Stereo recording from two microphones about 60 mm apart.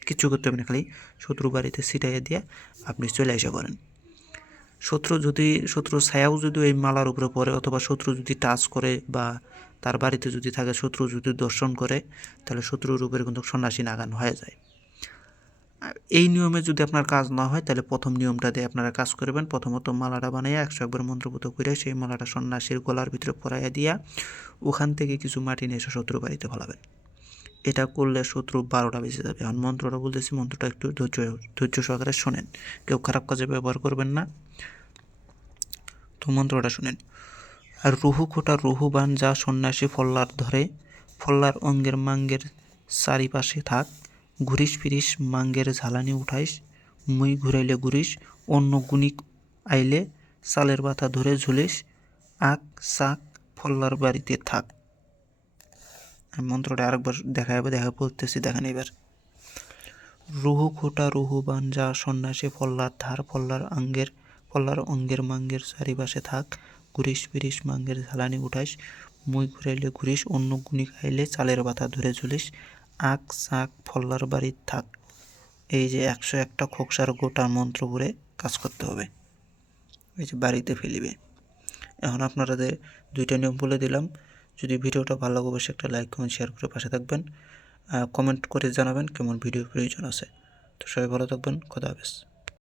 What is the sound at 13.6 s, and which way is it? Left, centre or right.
Speech, left.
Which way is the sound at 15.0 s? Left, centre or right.
Left.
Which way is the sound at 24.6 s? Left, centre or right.
Left.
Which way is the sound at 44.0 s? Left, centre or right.
Left.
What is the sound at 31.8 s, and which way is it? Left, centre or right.
Speech, left.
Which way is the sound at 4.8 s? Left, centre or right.
Left.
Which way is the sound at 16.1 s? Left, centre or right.
Left.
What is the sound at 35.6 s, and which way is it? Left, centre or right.
Chewing, left.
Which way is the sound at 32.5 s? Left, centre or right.
Left.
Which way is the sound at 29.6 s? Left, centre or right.
Left.